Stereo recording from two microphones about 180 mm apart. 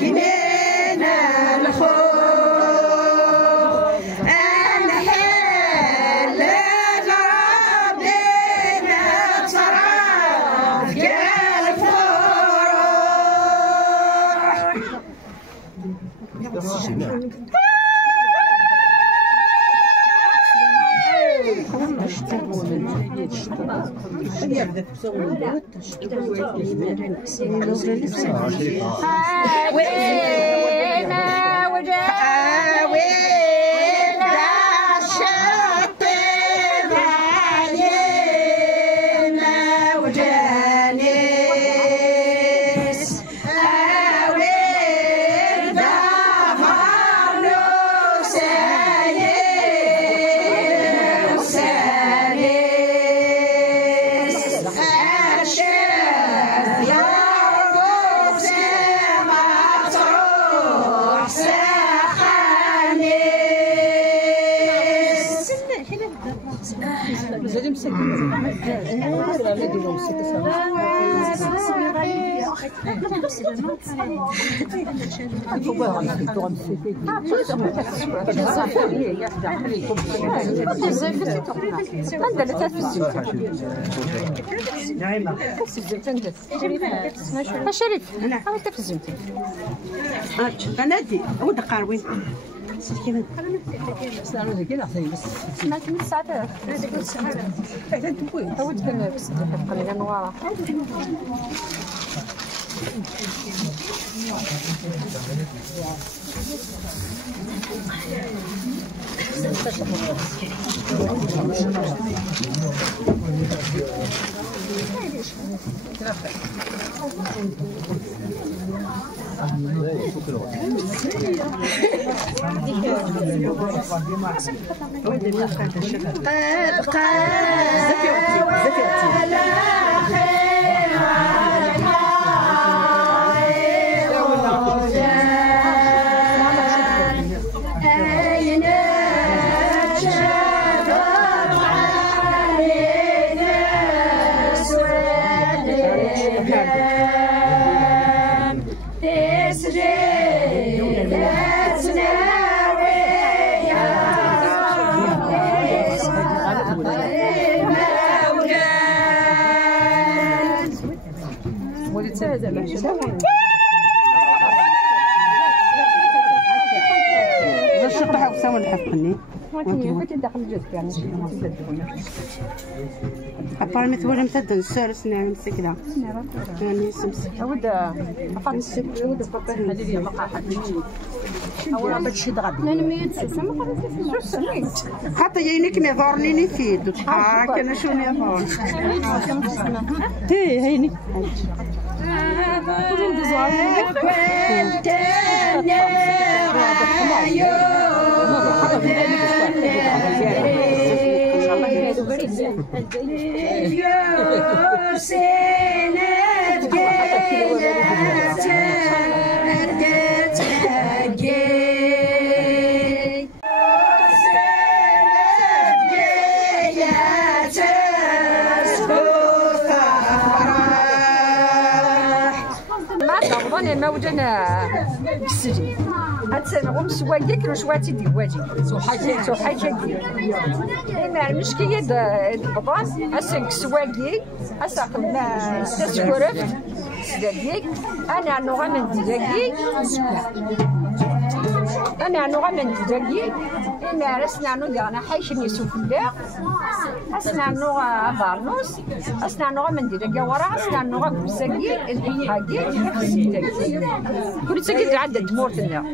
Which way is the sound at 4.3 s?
60° left (ahead or behind).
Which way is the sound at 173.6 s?
45° left (ahead or behind).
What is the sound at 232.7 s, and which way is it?
A woman's voice, 5° right (ahead or behind).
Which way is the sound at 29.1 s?
10° right (ahead or behind).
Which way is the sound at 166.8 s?
60° left (ahead or behind).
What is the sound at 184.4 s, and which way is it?
A woman's voice, 45° left (ahead or behind).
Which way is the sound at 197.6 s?
60° left (ahead or behind).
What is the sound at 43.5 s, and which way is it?
Singing, 55° left (ahead or behind).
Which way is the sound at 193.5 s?
50° left (ahead or behind).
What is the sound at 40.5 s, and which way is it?
Chant, 70° left (ahead or behind).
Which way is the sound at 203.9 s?
55° left (ahead or behind).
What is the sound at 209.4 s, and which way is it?
Music, 55° left (ahead or behind).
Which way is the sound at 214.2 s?
65° left (ahead or behind).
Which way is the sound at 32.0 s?
65° left (ahead or behind).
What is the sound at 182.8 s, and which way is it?
A woman's voice, 10° right (ahead or behind).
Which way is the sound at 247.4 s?
Centre (ahead or behind).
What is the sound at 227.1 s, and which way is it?
Speech, 5° right (ahead or behind).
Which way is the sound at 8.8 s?
55° left (ahead or behind).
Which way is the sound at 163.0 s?
55° left (ahead or behind).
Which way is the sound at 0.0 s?
60° left (ahead or behind).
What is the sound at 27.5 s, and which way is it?
Speech, 70° left (ahead or behind).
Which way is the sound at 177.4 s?
10° right (ahead or behind).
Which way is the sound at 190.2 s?
45° left (ahead or behind).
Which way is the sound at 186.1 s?
55° left (ahead or behind).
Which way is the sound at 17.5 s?
75° left (ahead or behind).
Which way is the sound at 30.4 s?
5° right (ahead or behind).